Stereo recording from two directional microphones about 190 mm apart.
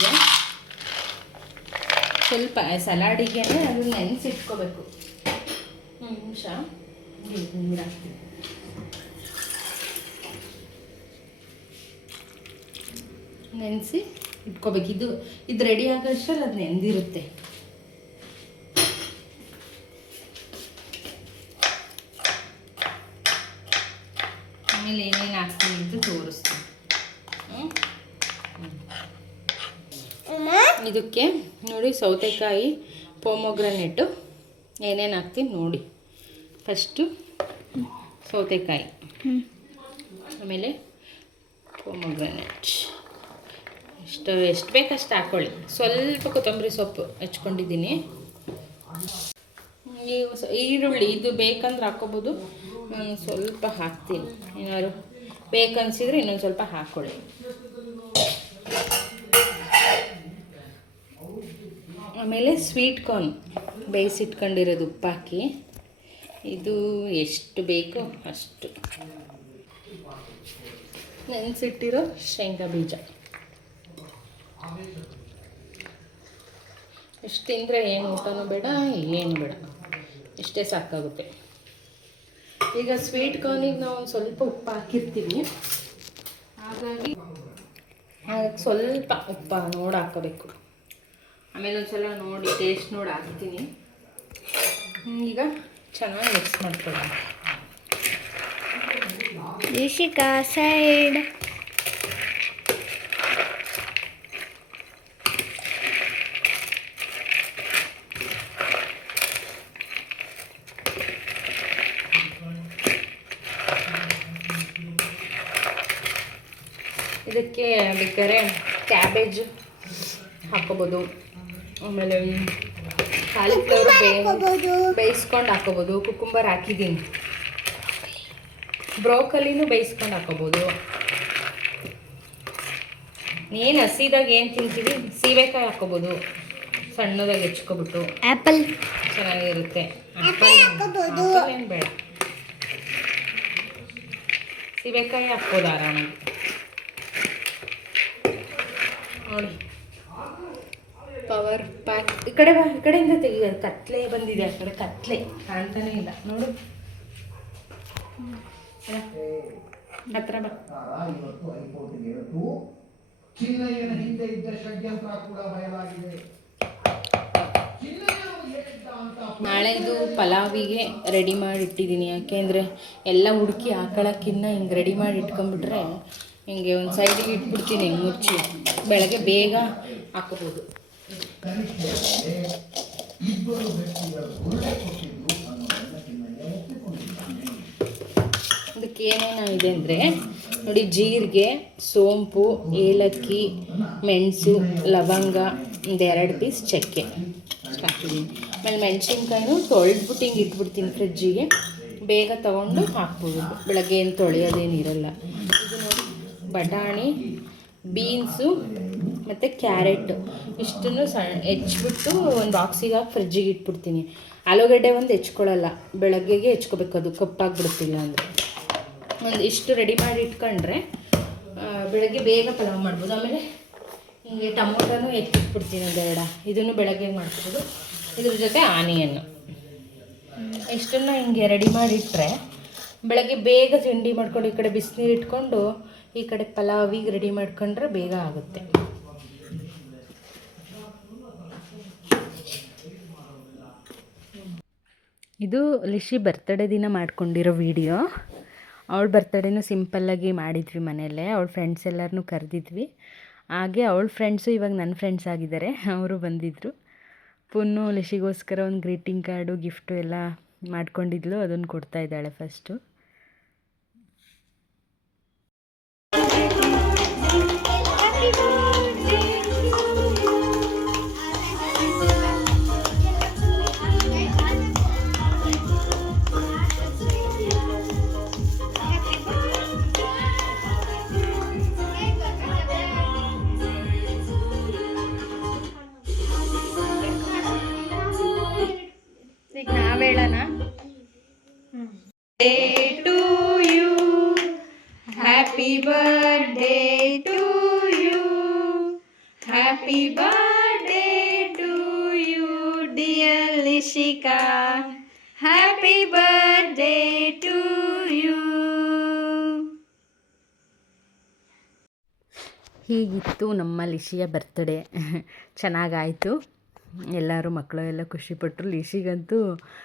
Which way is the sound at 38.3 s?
50° right (ahead or behind).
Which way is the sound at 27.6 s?
5° left (ahead or behind).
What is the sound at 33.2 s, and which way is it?
Mantra, 35° right (ahead or behind).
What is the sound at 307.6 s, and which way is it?
Music, 10° left (ahead or behind).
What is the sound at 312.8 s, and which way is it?
Speech, 15° left (ahead or behind).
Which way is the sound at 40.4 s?
50° right (ahead or behind).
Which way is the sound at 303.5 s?
15° left (ahead or behind).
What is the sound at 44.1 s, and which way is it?
Speech, 45° right (ahead or behind).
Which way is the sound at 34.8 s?
35° right (ahead or behind).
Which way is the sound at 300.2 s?
35° right (ahead or behind).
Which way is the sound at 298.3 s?
15° left (ahead or behind).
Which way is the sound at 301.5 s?
35° right (ahead or behind).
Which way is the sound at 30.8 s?
35° right (ahead or behind).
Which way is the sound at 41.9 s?
40° right (ahead or behind).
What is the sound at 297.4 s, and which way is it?
Choir, 15° left (ahead or behind).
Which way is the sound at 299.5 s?
30° right (ahead or behind).